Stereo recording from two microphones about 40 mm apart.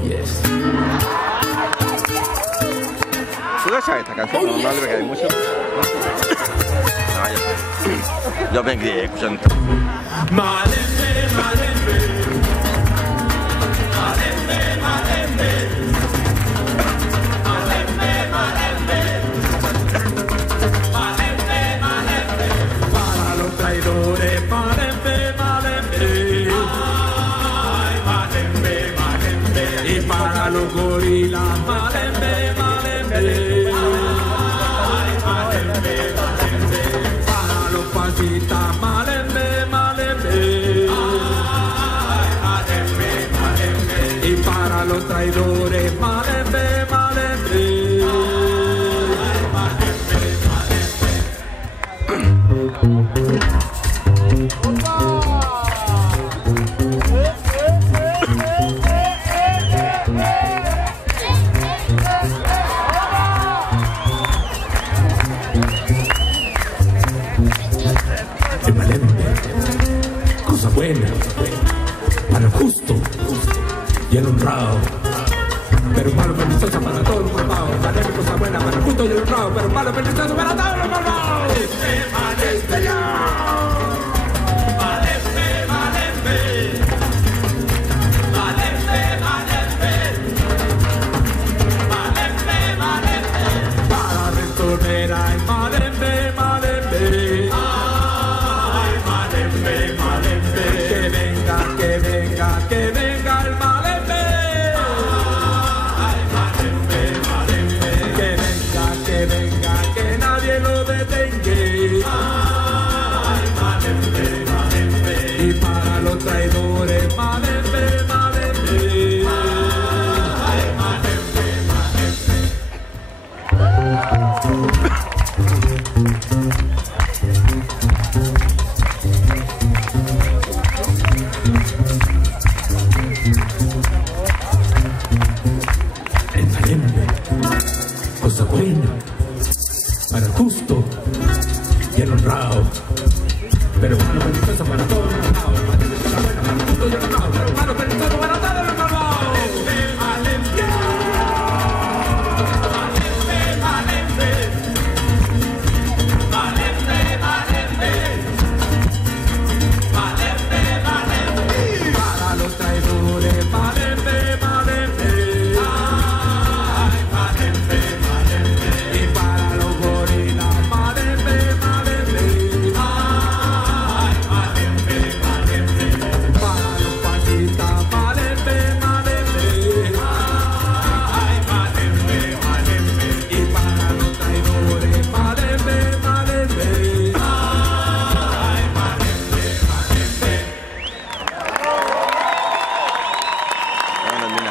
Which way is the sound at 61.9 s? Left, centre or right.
Right.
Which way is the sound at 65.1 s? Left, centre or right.
Right.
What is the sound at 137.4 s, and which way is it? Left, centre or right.
Music, left.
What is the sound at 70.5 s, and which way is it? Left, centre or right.
Music, left.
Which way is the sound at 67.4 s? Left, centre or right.
Right.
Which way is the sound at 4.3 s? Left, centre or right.
Left.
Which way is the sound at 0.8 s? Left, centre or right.
Right.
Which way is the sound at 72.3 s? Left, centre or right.
Left.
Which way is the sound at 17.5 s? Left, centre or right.
Left.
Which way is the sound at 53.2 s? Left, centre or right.
Left.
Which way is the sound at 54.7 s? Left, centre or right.
Right.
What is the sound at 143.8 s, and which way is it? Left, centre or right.
Music, left.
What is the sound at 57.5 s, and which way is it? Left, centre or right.
Music, right.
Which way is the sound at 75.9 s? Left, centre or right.
Left.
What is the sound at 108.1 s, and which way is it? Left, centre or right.
Music, left.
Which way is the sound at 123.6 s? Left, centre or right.
Centre.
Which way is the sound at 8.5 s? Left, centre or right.
Centre.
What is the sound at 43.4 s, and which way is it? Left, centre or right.
Music, left.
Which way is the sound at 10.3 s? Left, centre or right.
Left.